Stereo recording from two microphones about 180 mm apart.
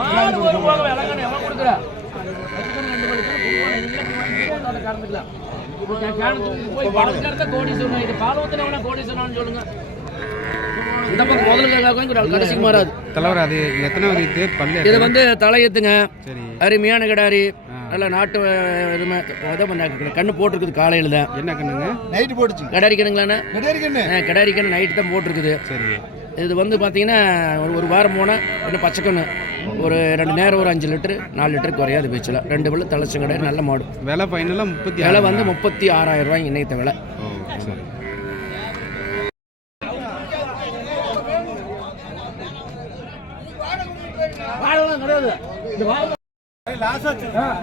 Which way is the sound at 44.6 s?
55° left (ahead or behind).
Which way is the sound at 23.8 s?
40° right (ahead or behind).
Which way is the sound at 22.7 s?
45° left (ahead or behind).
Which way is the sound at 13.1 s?
10° right (ahead or behind).